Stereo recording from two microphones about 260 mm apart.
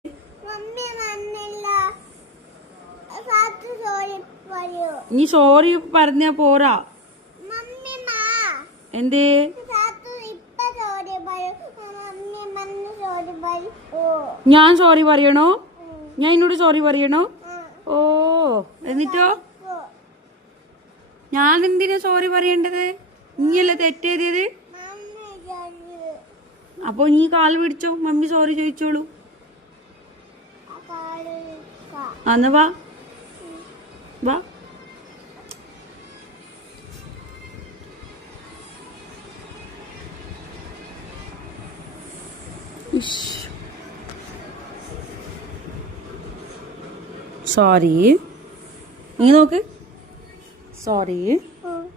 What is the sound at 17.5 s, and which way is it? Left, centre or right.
Babbling, centre.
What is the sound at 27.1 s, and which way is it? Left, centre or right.
A man's voice, right.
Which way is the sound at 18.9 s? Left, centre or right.
Right.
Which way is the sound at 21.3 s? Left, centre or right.
Right.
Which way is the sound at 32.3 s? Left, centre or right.
Right.